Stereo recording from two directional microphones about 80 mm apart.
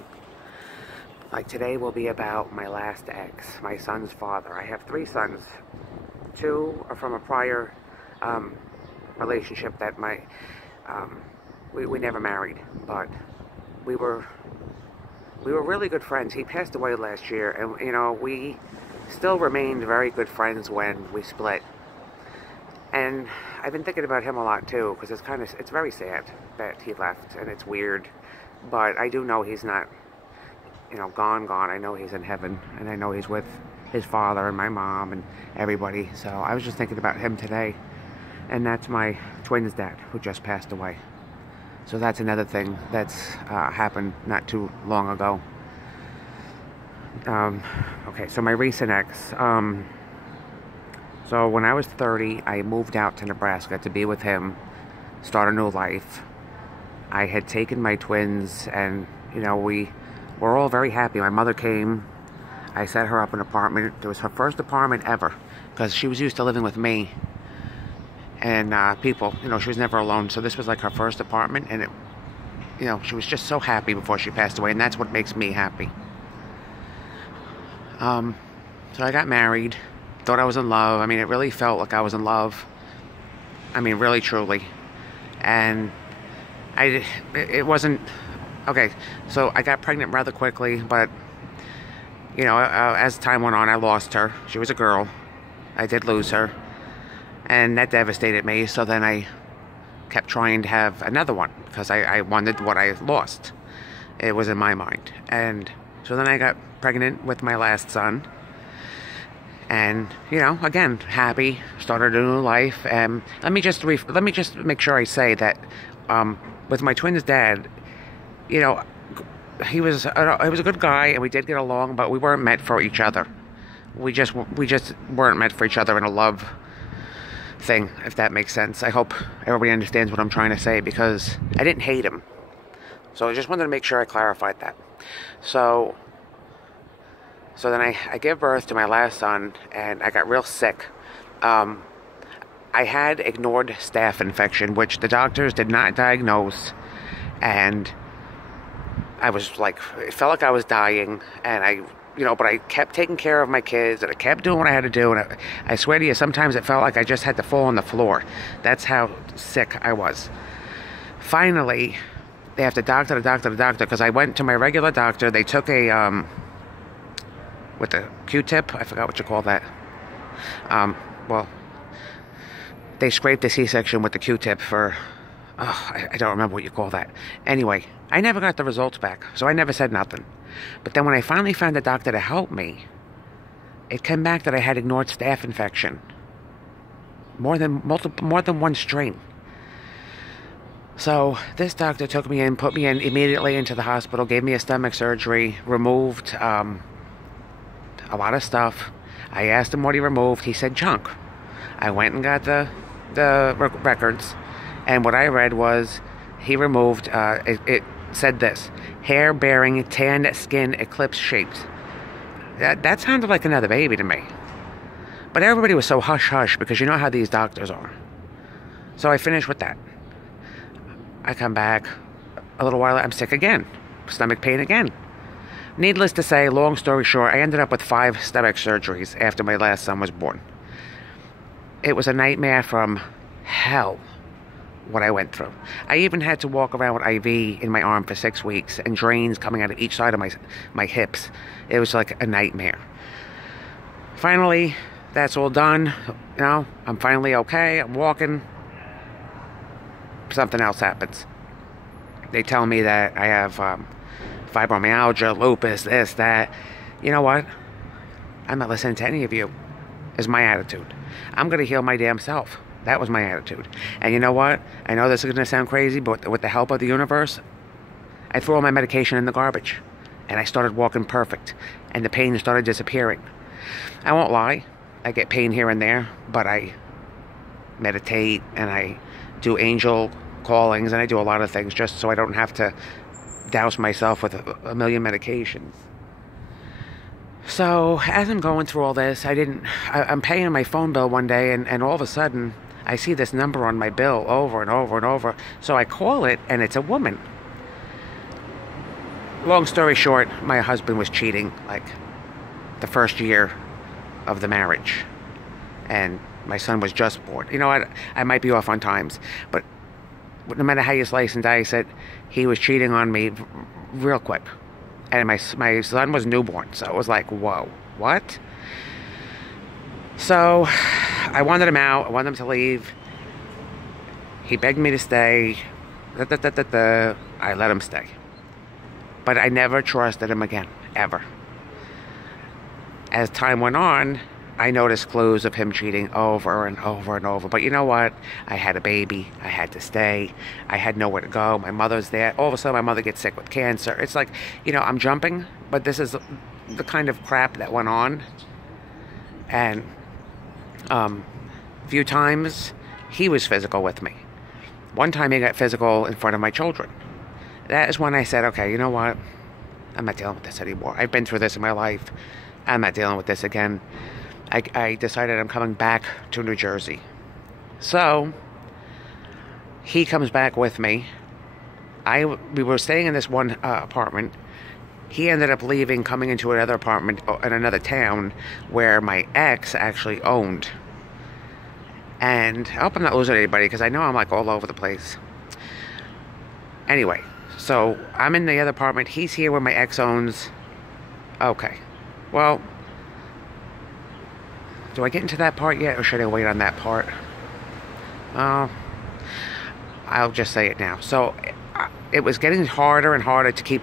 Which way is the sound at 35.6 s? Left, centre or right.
Centre.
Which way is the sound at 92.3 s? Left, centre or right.
Centre.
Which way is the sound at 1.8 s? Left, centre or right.
Centre.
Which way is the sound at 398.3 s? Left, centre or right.
Centre.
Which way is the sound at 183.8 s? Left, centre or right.
Centre.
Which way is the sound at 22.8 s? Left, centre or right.
Centre.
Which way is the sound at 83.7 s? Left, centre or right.
Centre.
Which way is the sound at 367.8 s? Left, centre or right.
Centre.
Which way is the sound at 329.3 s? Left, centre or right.
Centre.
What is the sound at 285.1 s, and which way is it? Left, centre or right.
Speech, centre.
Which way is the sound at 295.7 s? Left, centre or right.
Centre.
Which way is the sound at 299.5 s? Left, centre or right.
Centre.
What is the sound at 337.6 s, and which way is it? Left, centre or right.
Speech, centre.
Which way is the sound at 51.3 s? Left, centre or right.
Centre.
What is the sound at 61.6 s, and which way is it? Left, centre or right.
Speech, centre.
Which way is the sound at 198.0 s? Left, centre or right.
Centre.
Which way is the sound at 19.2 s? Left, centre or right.
Centre.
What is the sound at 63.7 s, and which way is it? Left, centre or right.
Speech, right.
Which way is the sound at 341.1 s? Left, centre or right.
Centre.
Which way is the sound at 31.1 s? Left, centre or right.
Centre.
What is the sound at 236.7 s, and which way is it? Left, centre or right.
Speech, centre.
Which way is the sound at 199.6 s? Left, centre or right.
Centre.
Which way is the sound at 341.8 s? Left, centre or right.
Centre.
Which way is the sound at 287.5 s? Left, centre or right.
Centre.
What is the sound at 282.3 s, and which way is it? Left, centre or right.
Speech, centre.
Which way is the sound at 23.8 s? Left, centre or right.
Centre.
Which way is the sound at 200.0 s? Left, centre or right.
Centre.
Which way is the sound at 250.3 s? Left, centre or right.
Centre.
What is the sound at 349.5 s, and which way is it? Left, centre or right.
Speech, centre.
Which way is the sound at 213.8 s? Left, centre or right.
Centre.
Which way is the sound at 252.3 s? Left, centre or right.
Centre.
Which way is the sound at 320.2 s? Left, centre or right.
Centre.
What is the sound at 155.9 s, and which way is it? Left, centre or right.
Speech, centre.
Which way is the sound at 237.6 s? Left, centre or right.
Centre.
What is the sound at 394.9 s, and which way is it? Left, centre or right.
Speech, centre.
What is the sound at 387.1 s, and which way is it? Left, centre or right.
Speech, centre.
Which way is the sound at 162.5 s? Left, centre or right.
Centre.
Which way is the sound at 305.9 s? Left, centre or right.
Centre.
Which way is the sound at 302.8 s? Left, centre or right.
Centre.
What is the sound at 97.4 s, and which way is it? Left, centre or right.
Speech, centre.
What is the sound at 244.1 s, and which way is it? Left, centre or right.
Speech, centre.